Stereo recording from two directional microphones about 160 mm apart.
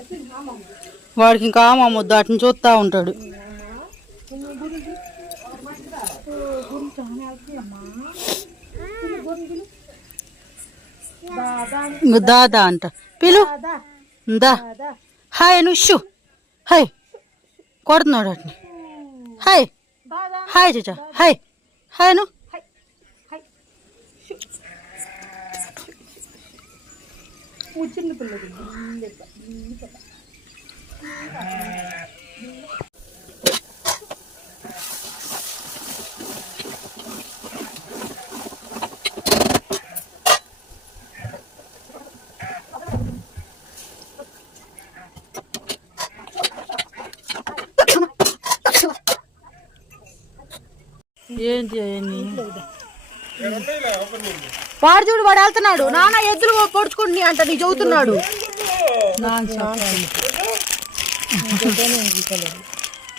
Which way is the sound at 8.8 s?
90° right.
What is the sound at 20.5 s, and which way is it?
A woman's voice, 10° right (ahead or behind).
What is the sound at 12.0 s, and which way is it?
A woman's voice, 25° right (ahead or behind).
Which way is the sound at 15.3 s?
20° right (ahead or behind).